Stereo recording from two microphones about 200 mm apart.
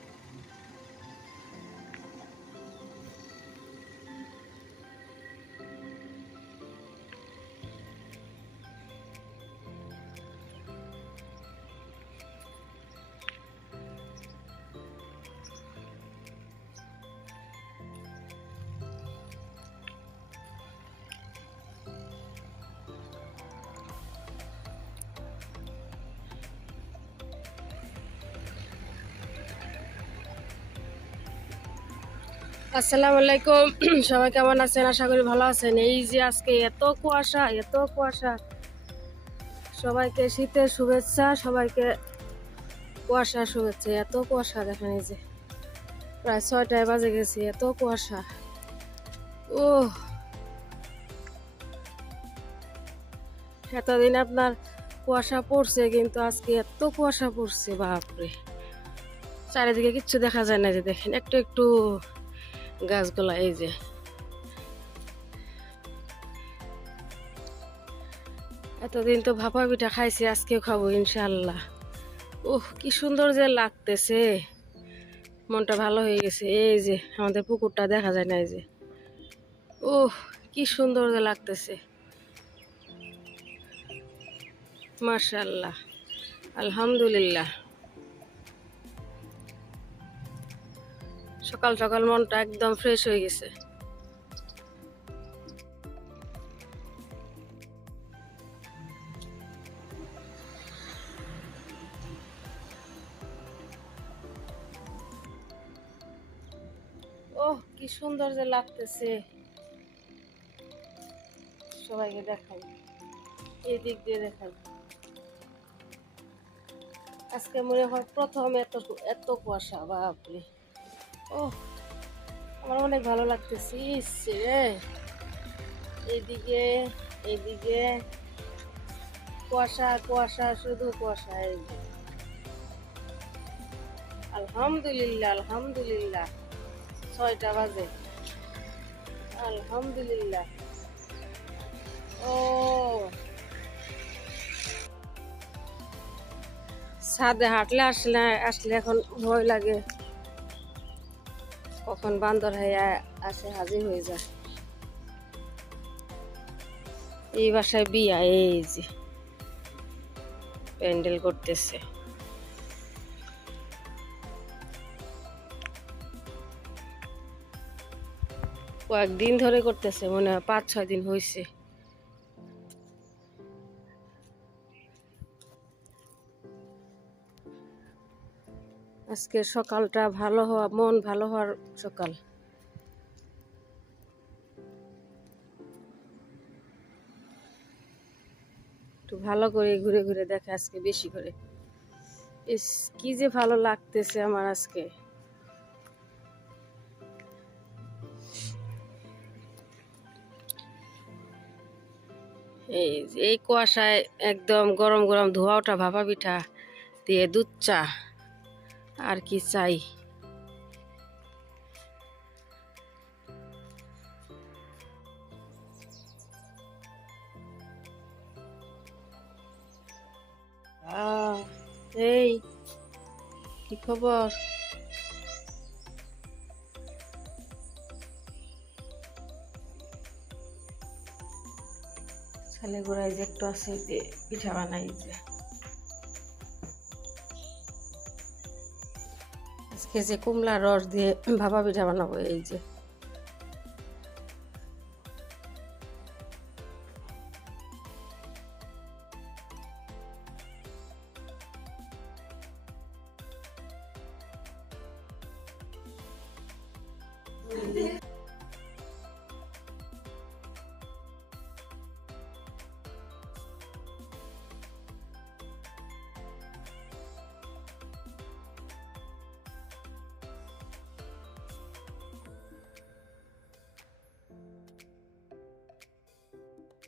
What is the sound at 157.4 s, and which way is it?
Speech, 10° left (ahead or behind).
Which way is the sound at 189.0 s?
10° right (ahead or behind).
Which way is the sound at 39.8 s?
Centre (ahead or behind).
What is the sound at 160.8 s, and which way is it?
Speech, 10° left (ahead or behind).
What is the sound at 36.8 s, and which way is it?
Speech, 10° right (ahead or behind).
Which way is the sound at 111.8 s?
25° right (ahead or behind).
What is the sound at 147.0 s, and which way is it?
A woman's voice, 5° right (ahead or behind).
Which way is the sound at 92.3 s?
10° left (ahead or behind).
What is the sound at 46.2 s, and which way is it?
Speech, 20° right (ahead or behind).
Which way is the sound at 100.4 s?
20° left (ahead or behind).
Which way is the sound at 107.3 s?
20° right (ahead or behind).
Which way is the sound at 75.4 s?
5° left (ahead or behind).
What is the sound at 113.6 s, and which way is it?
Speech, 25° right (ahead or behind).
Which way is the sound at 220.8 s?
Centre (ahead or behind).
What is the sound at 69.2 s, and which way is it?
Speech, 5° left (ahead or behind).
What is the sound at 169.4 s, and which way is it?
A woman's voice, 20° left (ahead or behind).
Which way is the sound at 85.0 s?
5° left (ahead or behind).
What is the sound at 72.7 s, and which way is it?
Speech, 10° left (ahead or behind).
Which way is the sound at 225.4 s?
Centre (ahead or behind).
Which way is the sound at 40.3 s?
10° right (ahead or behind).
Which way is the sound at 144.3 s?
65° left (ahead or behind).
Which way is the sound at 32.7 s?
Centre (ahead or behind).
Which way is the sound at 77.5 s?
25° right (ahead or behind).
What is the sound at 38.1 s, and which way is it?
Speech, 15° right (ahead or behind).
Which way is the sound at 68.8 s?
5° left (ahead or behind).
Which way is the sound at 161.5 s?
10° left (ahead or behind).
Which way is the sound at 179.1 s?
15° right (ahead or behind).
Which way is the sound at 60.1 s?
20° left (ahead or behind).